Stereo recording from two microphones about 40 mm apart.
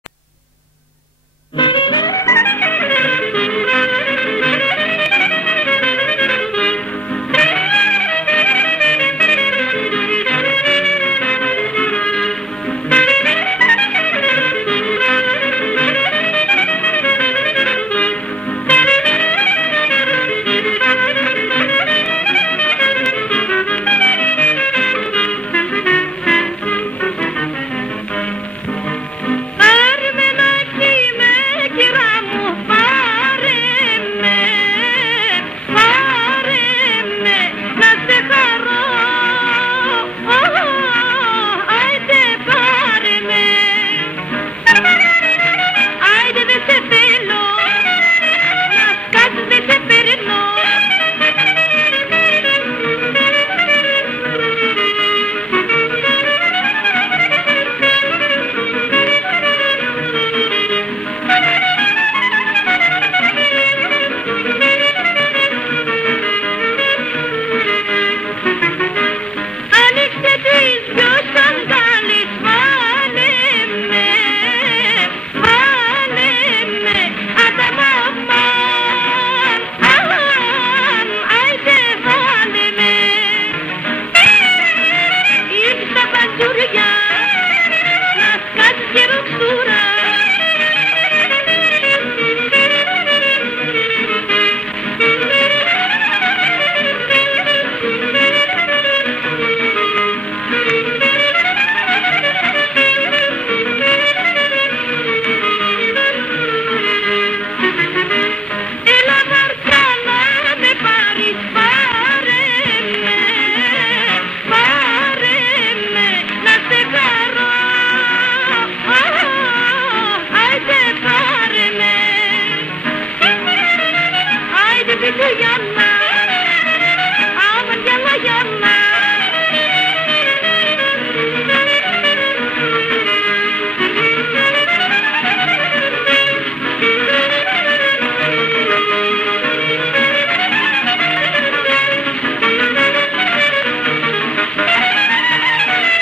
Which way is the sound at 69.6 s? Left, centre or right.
Left.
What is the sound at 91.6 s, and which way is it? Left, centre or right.
Music, centre.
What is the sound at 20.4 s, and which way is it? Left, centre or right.
Music, centre.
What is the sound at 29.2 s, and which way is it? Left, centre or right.
Music, left.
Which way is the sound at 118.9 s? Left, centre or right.
Centre.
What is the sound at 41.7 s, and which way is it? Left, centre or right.
Music, left.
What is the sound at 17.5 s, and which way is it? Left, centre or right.
Music, centre.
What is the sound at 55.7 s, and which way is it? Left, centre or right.
Music, left.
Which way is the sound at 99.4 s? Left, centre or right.
Left.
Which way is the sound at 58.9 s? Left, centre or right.
Left.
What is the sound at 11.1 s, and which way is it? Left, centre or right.
Music, left.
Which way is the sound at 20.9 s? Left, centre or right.
Left.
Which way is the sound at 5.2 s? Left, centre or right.
Left.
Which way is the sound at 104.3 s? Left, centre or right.
Centre.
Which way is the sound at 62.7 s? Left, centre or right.
Left.